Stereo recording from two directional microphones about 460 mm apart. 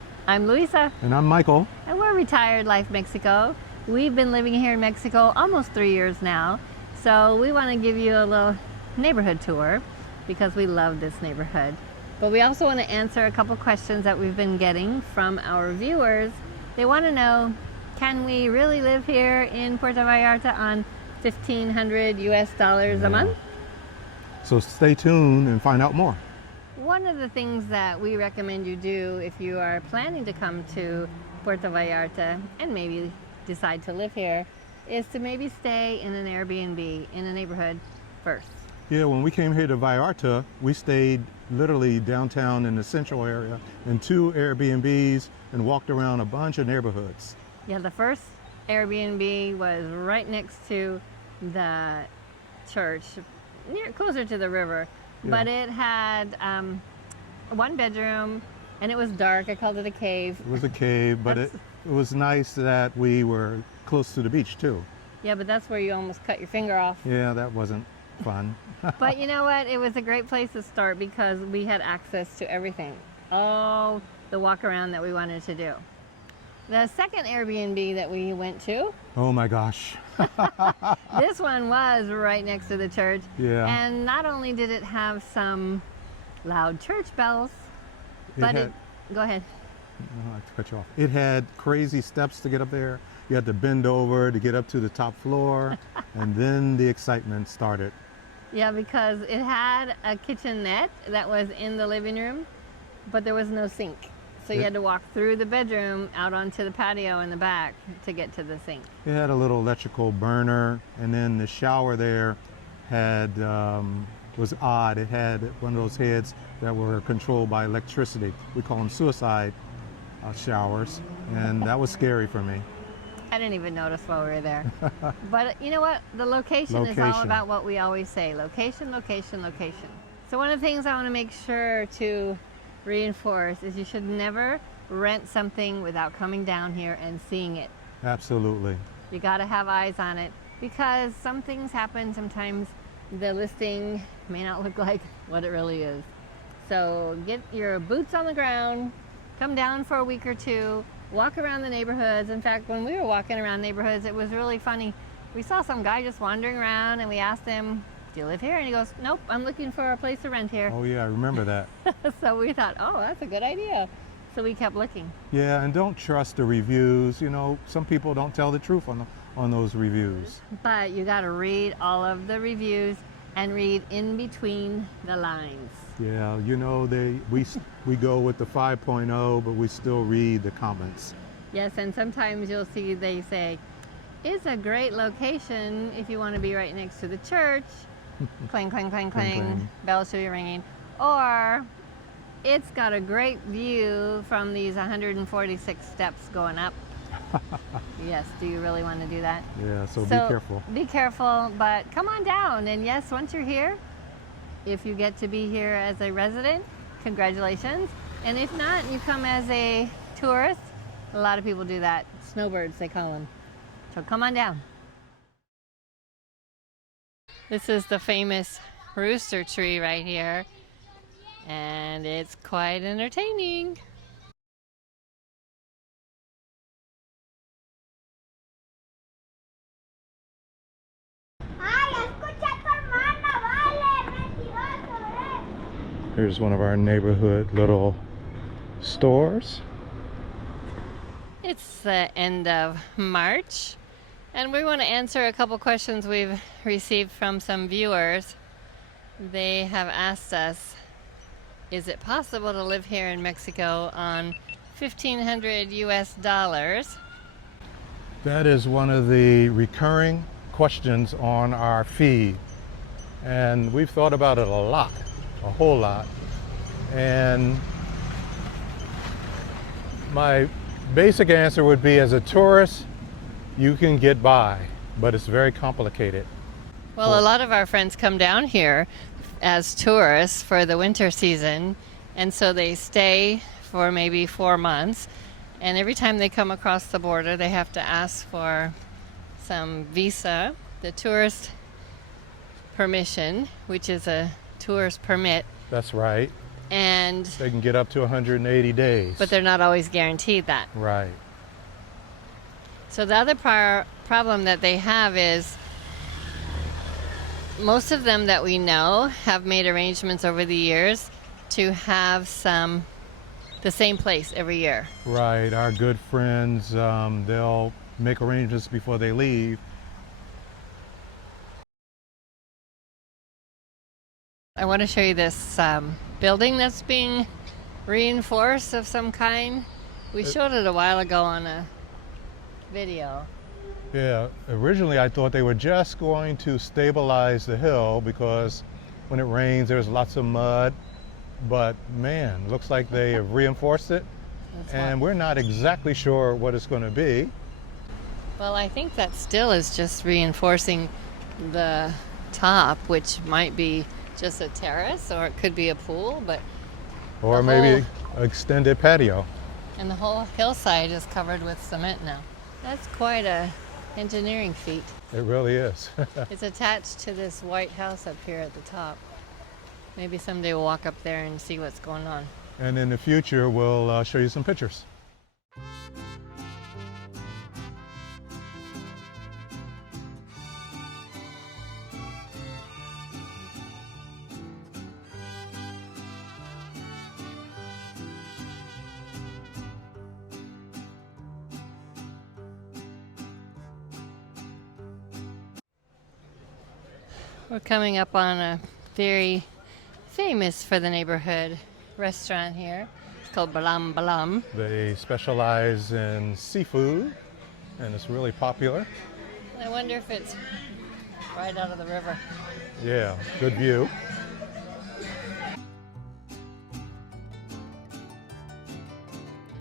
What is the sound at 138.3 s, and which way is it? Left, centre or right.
Speech, left.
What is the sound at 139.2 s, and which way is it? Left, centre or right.
Speech, right.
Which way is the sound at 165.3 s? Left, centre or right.
Left.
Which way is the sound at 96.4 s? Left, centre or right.
Left.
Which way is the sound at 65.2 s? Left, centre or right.
Right.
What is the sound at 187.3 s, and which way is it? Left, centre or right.
Speech, right.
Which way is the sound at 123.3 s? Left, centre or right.
Right.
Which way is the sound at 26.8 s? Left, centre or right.
Right.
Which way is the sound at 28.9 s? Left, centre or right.
Centre.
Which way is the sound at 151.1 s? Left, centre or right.
Right.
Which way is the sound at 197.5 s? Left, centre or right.
Left.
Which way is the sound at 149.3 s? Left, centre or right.
Right.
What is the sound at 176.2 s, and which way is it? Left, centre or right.
Speech, left.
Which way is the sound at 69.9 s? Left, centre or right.
Right.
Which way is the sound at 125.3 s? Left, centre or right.
Right.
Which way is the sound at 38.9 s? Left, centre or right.
Left.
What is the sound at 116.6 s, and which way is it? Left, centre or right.
Speech, left.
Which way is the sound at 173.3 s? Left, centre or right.
Right.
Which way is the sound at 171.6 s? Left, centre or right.
Right.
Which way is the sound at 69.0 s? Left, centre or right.
Right.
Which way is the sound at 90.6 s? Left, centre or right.
Left.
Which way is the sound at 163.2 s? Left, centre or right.
Centre.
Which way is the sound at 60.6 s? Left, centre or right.
Left.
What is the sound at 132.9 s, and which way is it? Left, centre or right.
Speech, right.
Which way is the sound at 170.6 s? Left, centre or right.
Right.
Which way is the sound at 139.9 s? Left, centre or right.
Right.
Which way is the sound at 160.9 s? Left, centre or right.
Left.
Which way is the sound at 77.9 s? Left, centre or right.
Centre.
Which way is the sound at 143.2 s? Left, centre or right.
Right.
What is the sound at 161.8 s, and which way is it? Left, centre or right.
A woman's voice, right.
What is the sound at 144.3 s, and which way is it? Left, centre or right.
A woman's voice, right.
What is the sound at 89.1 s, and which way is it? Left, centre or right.
Speech, right.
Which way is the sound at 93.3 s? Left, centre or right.
Left.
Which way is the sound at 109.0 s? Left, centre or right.
Left.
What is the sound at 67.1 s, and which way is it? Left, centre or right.
Speech, left.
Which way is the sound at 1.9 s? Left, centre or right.
Right.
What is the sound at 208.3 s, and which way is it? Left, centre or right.
Speech, right.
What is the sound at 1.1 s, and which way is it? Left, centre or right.
Speech, left.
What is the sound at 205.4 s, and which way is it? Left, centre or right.
Speech, right.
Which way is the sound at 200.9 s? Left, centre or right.
Right.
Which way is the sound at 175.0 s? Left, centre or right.
Right.